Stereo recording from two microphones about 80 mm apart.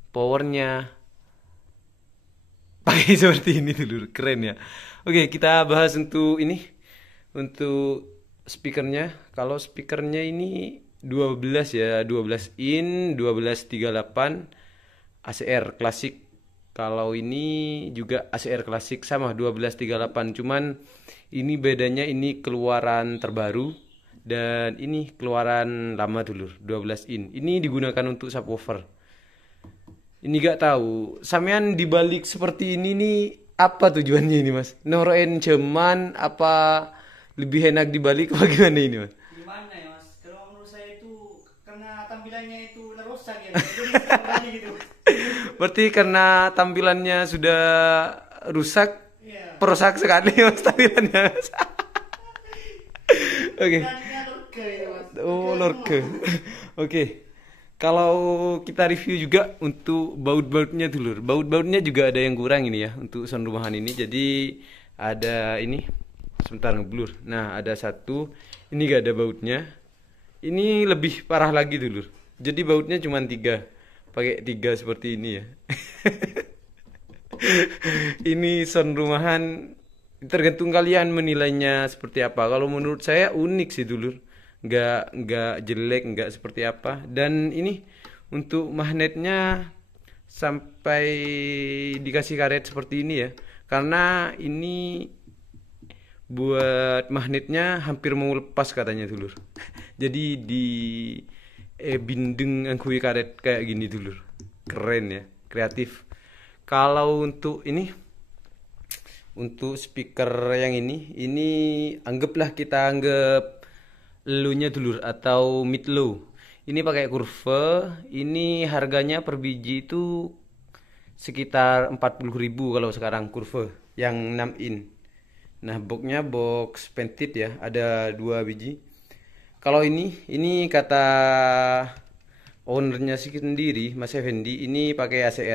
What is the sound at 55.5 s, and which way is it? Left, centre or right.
A man's voice, right.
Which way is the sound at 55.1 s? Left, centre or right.
Right.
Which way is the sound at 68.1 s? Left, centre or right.
Centre.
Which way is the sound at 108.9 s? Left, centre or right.
Right.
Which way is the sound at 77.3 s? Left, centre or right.
Centre.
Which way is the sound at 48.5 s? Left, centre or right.
Right.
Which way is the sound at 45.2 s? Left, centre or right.
Right.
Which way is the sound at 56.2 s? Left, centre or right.
Centre.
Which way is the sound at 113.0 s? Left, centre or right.
Right.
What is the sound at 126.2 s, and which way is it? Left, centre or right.
A man's voice, right.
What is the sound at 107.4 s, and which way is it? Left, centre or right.
Speech, right.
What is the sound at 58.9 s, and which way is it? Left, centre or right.
Speech, centre.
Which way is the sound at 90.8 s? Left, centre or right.
Right.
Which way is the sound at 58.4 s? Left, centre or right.
Right.